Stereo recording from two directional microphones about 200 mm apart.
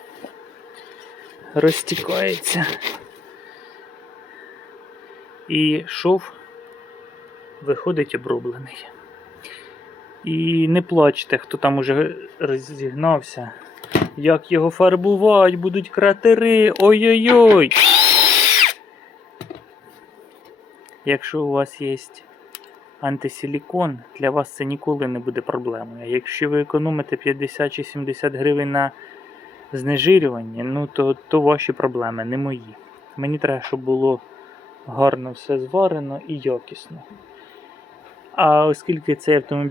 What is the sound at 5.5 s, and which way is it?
Speech, centre (ahead or behind).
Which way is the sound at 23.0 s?
15° right (ahead or behind).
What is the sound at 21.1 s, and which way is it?
Speech, 10° right (ahead or behind).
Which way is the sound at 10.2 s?
10° right (ahead or behind).